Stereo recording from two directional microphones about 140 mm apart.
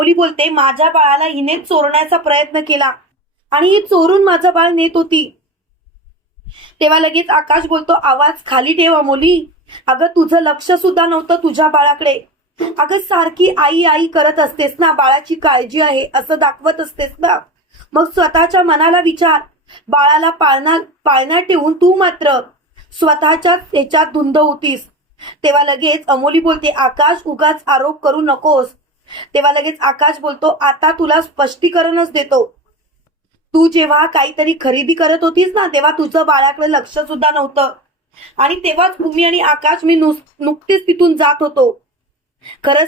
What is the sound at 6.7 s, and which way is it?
A woman's voice, 35° right (ahead or behind).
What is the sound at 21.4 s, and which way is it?
A woman's voice, 35° right (ahead or behind).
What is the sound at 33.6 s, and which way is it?
A woman's voice, 30° right (ahead or behind).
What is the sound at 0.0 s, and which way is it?
A woman's voice, 40° right (ahead or behind).